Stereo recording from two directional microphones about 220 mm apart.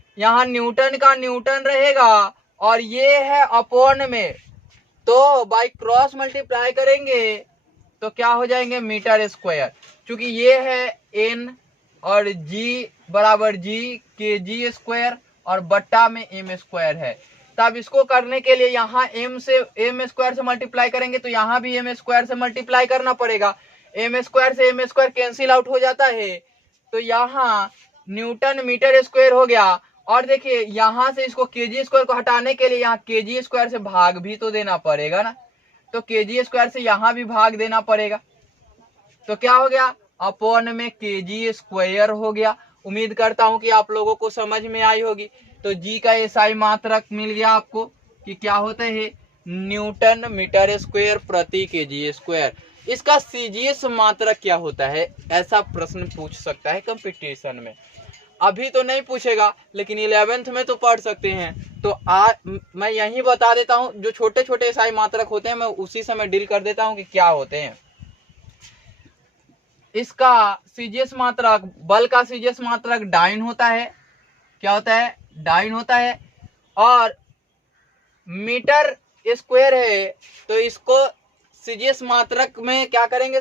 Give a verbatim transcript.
यहाँ न्यूटन का न्यूटन रहेगा और ये है अपॉन में, तो बाई क्रॉस मल्टीप्लाई करेंगे तो क्या हो जाएंगे मीटर स्क्वायर। चूंकि ये है एन और जी बराबर जी के जी स्क्वायर और बट्टा में एम स्क्वायर है, तब इसको करने के लिए यहाँ m से एम स्क्वायर से मल्टीप्लाई करेंगे तो यहाँ भी एम स्क्वायर से मल्टीप्लाई करना पड़ेगा। एम स्क्वायर से एम स्क्वायर कैंसिल आउट हो जाता है, तो यहाँ न्यूटन मीटर स्क्वायर हो गया। और देखिए यहाँ से इसको केजी स्क्वायर को हटाने के लिए यहाँ केजी स्क्वायर से भाग भी तो देना पड़ेगा ना, तो केजी स्क्वायर से यहाँ भी भाग देना पड़ेगा। तो क्या हो गया अपॉन में केजी स्क्वायर हो गया। उम्मीद करता हूं कि आप लोगों को समझ में आई होगी। तो जी का एसआई मात्रक मिल गया आपको कि क्या होता है न्यूटन मीटर स्क्वायर प्रति केजी स्क्वायर। इसका सीजीएस मात्रक क्या होता है, ऐसा प्रश्न पूछ सकता है कंपटीशन में। अभी तो नहीं पूछेगा लेकिन इलेवेंथ में तो पढ़ सकते हैं। तो आज मैं यही बता देता हूं, जो छोटे छोटे एसआई मात्रक होते हैं मैं उसी समय डील कर देता हूं कि क्या होते हैं। इसका सीजीएस मात्रक, बल का सीजीएस मात्रक डाइन होता है। क्या होता है डाइन होता है। और मीटर स्क्वायर है तो इसको सीजीएस मात्रक में क्या करेंगे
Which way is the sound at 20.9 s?
5° left (ahead or behind).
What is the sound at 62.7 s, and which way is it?
Speech, 25° right (ahead or behind).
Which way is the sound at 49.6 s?
10° right (ahead or behind).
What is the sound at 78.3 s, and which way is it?
A man's voice, 5° right (ahead or behind).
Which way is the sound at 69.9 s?
Centre (ahead or behind).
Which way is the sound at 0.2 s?
5° right (ahead or behind).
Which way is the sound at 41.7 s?
Centre (ahead or behind).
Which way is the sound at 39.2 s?
Centre (ahead or behind).